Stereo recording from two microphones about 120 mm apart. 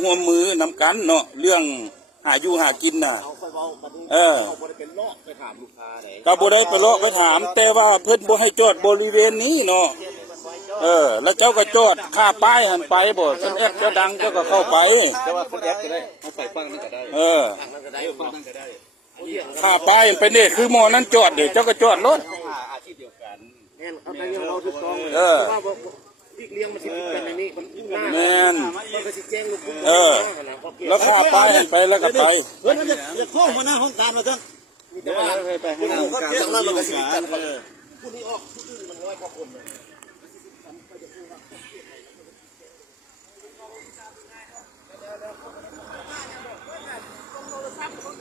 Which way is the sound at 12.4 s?
55° left (ahead or behind).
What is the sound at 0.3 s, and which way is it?
Speech, 35° left (ahead or behind).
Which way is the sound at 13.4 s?
35° left (ahead or behind).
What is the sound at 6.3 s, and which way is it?
Speech, 45° left (ahead or behind).